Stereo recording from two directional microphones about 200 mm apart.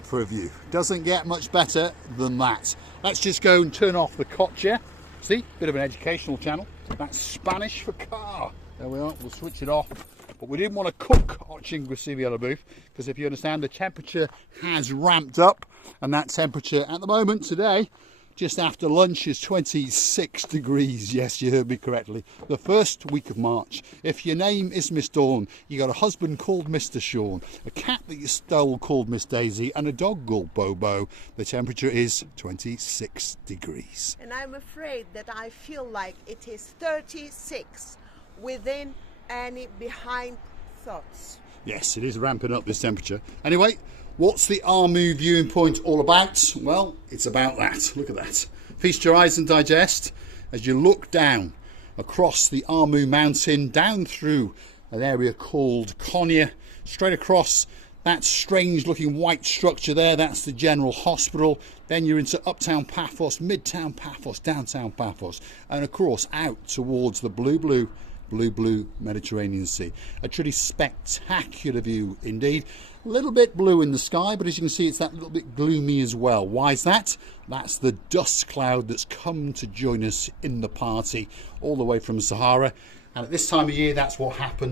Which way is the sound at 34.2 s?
10° left (ahead or behind).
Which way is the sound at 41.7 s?
30° right (ahead or behind).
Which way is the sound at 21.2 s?
35° right (ahead or behind).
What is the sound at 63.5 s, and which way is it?
Speech, 35° right (ahead or behind).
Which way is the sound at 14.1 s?
15° right (ahead or behind).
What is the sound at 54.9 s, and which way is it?
Speech, 25° right (ahead or behind).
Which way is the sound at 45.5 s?
25° right (ahead or behind).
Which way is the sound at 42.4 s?
35° right (ahead or behind).